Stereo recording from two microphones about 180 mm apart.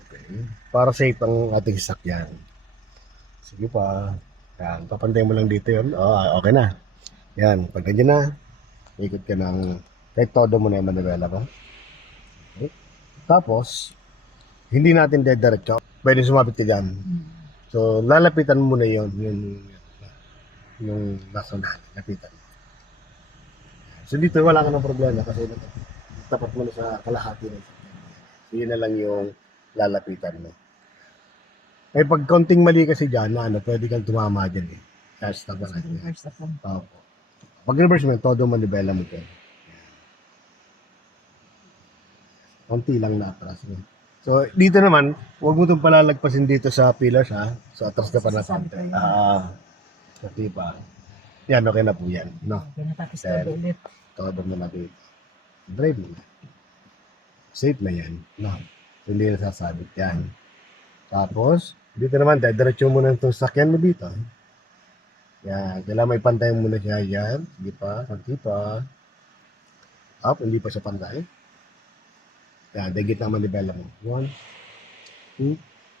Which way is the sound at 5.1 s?
70° right (ahead or behind).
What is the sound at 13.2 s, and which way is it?
Speech, 55° left (ahead or behind).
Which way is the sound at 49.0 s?
70° right (ahead or behind).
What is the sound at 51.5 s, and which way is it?
A man's voice, 70° right (ahead or behind).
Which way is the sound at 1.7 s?
75° right (ahead or behind).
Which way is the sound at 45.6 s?
65° right (ahead or behind).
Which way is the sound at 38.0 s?
45° left (ahead or behind).